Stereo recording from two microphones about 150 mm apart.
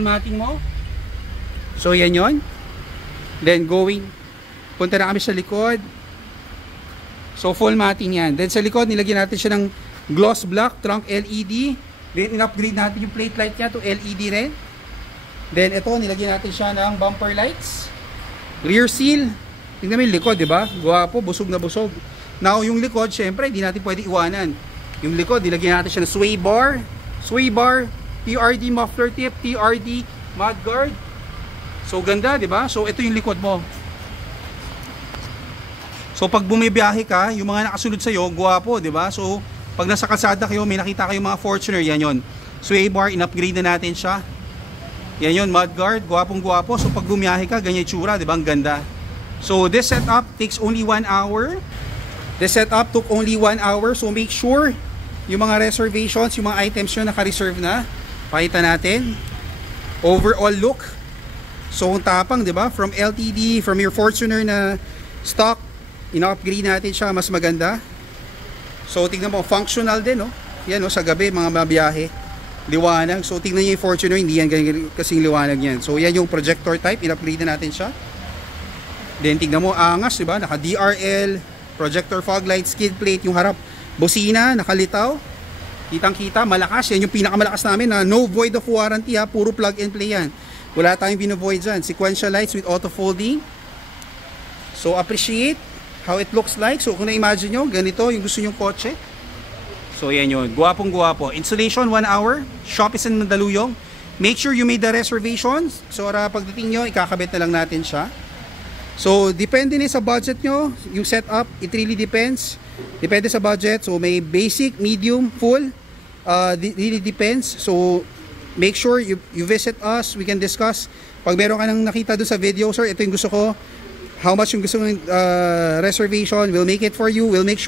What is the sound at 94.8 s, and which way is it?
Speech, 5° left (ahead or behind).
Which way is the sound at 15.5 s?
15° left (ahead or behind).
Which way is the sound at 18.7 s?
Centre (ahead or behind).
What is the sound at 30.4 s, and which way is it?
Speech, 15° left (ahead or behind).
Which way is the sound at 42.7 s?
Centre (ahead or behind).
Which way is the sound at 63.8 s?
Centre (ahead or behind).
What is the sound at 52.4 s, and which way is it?
Speech, 5° left (ahead or behind).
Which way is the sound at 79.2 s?
5° left (ahead or behind).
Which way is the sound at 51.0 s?
20° left (ahead or behind).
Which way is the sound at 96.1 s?
10° right (ahead or behind).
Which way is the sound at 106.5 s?
Centre (ahead or behind).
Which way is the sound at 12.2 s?
20° left (ahead or behind).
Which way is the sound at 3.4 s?
5° right (ahead or behind).